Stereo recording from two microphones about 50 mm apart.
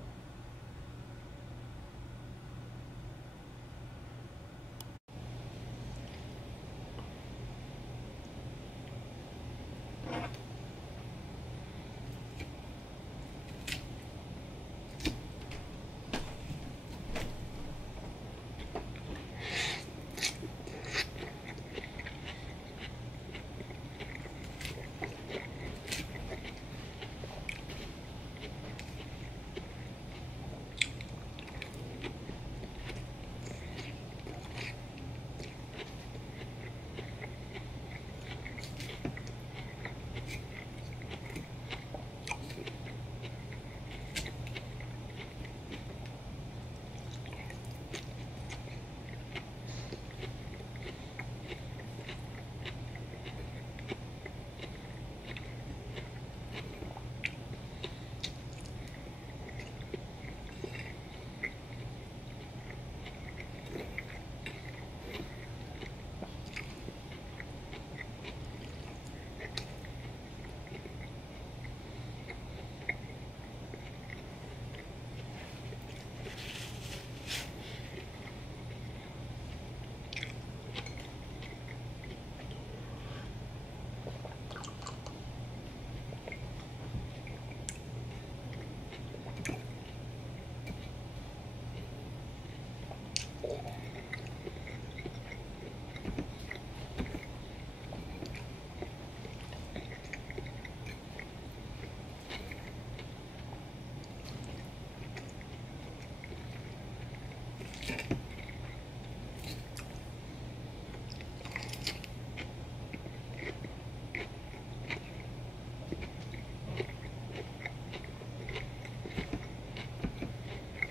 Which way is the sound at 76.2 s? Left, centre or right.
Centre.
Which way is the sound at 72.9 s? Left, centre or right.
Centre.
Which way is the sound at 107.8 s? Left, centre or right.
Centre.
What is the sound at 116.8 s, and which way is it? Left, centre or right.
Biting, centre.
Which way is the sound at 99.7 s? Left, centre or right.
Centre.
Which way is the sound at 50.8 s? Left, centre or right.
Centre.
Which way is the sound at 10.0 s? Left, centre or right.
Left.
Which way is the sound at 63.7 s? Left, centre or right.
Centre.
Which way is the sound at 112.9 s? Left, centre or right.
Centre.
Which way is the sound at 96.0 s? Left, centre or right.
Centre.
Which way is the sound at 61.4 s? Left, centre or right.
Centre.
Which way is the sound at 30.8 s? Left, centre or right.
Centre.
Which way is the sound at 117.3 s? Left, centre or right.
Centre.